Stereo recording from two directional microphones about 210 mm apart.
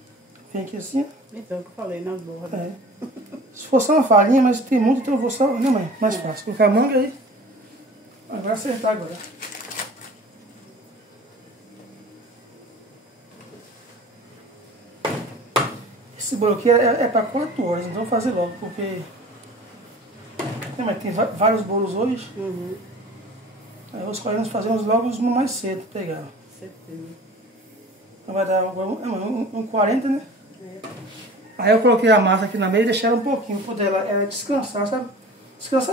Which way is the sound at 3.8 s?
35° right (ahead or behind).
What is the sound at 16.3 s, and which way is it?
Speech, 30° right (ahead or behind).